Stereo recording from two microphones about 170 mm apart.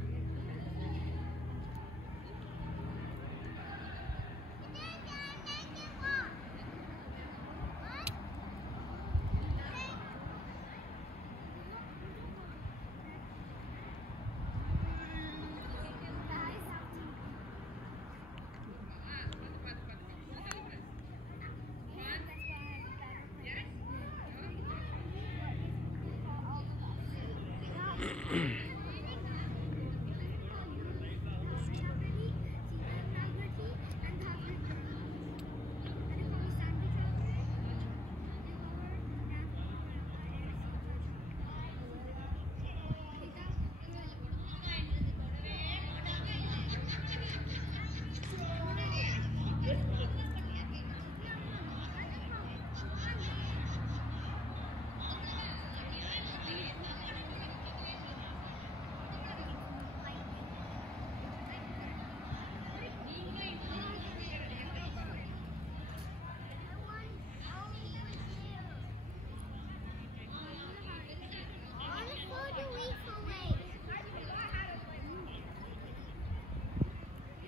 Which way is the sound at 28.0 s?
5° left (ahead or behind).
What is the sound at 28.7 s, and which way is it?
Vehicle, 55° right (ahead or behind).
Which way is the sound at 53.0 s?
45° right (ahead or behind).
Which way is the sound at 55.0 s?
45° right (ahead or behind).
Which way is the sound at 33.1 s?
60° right (ahead or behind).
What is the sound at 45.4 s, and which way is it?
Music, 50° right (ahead or behind).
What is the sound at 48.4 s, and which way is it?
Hubbub, 50° right (ahead or behind).